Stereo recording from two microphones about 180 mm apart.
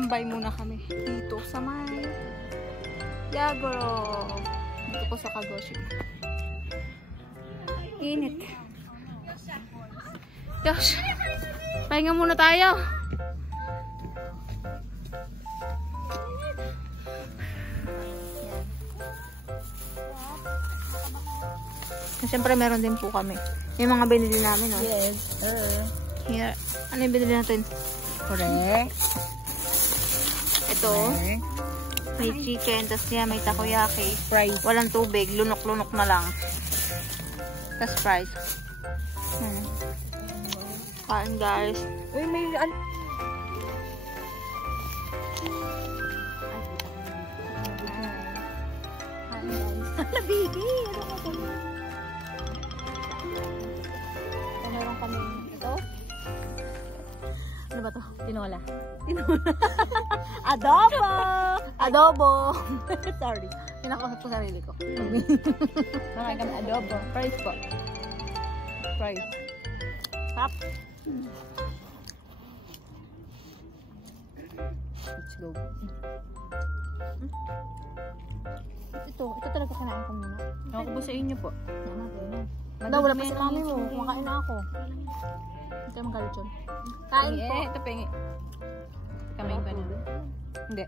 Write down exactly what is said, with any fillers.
Tambay muna kami dito sa may Yagoro. Dito po sa Kagoshi. Init. Josh, pahinga muna tayo. Siyempre meron din po kami. Yung mga binili namin, oh. Yes. Uh, Here. Ano yung binili natin? Kore. Ito. Kore. May chicken. Tapos yan, may takoyaki. Fries. Walang tubig. Lunok-lunok na lang. Tapos fries. Hmm. Kain, guys. Uy, may... Nabigi. Ano ka ba? Meron kami ito. Ano ba to? Tinola. Tinola. Adobo! Adobo! Sorry. Pinakausap ko sarili ko. Nakain kami adobo. Fries po. Fries. Tap. Let's go. Ito. Ito talaga kailangan ko muna. Ako po sa inyo po. Wala, wala pa si mami mo. Kumakain na ako. Hindi tayo magalit yun. Kain po. Ito pengi. Kamay ba na? Hindi.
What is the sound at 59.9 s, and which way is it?
Music, 5° right (ahead or behind).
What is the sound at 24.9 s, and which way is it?
Speech, 35° right (ahead or behind).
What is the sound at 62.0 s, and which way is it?
Speech, 20° right (ahead or behind).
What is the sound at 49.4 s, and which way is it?
Music, 5° left (ahead or behind).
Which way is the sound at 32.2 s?
10° left (ahead or behind).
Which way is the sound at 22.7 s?
Centre (ahead or behind).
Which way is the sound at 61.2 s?
5° right (ahead or behind).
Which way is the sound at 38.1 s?
5° left (ahead or behind).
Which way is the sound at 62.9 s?
10° right (ahead or behind).